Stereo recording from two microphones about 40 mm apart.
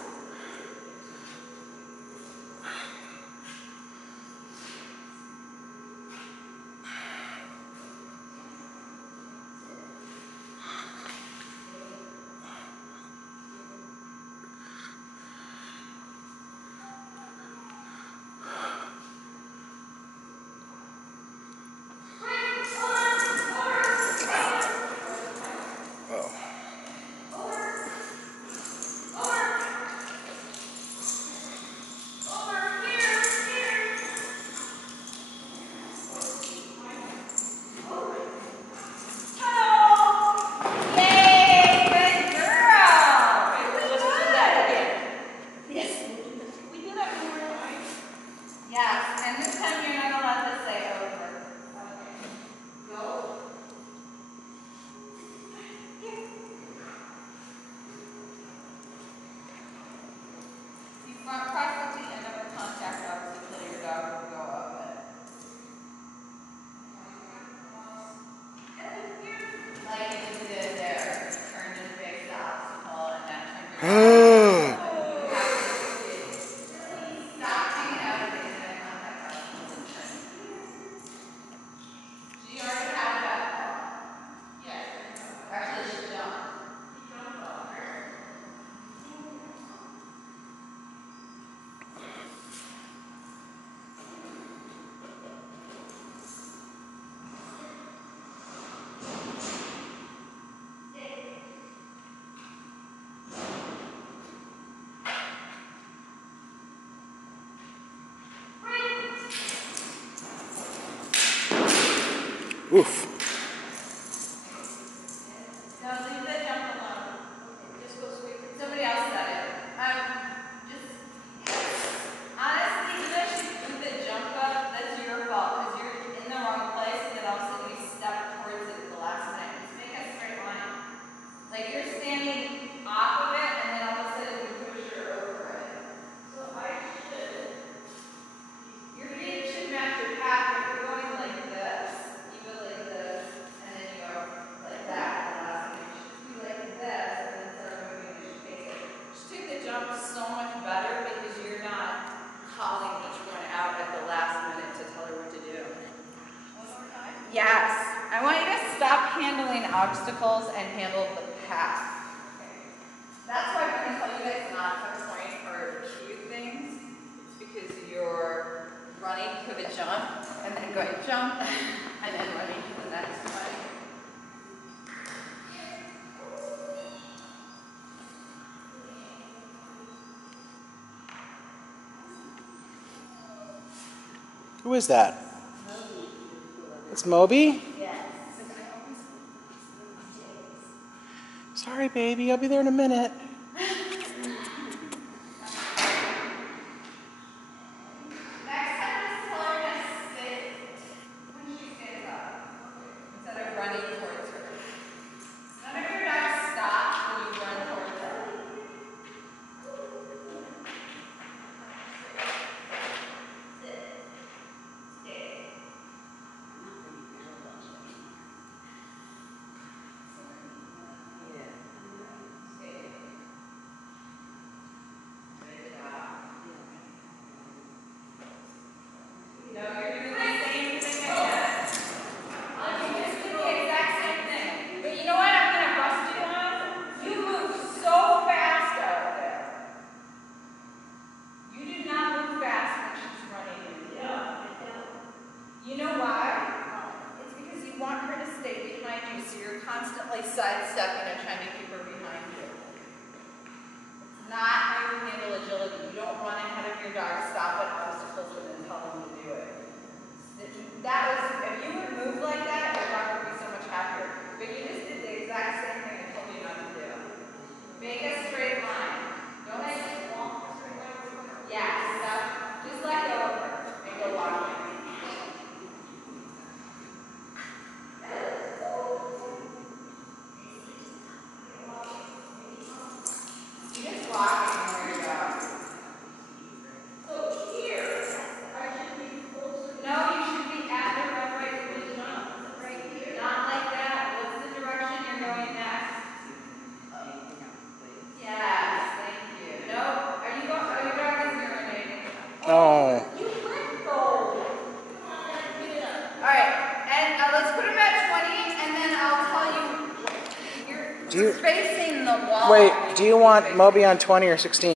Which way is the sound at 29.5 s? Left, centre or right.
Centre.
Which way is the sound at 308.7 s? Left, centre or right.
Centre.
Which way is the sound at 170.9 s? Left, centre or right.
Left.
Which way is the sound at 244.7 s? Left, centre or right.
Centre.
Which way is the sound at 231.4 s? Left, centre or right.
Centre.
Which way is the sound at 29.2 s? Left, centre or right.
Centre.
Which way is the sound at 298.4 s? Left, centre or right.
Centre.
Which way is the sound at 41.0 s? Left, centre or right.
Left.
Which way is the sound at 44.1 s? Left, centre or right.
Centre.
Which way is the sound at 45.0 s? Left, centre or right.
Centre.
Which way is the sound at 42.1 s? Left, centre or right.
Centre.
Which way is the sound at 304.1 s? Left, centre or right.
Right.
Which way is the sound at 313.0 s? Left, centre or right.
Left.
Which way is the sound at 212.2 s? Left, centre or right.
Left.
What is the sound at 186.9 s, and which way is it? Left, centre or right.
Speech, centre.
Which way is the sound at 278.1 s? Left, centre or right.
Centre.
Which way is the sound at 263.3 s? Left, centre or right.
Centre.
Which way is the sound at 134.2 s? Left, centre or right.
Centre.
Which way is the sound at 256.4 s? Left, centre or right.
Centre.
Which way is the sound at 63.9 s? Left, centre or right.
Centre.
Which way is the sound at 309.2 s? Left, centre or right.
Centre.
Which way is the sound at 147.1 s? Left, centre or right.
Right.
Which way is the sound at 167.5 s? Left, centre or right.
Centre.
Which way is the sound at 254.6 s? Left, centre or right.
Centre.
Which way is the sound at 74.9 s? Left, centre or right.
Centre.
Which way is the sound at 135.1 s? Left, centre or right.
Right.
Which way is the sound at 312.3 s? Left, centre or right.
Centre.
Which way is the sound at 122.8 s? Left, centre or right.
Centre.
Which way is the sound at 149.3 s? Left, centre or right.
Centre.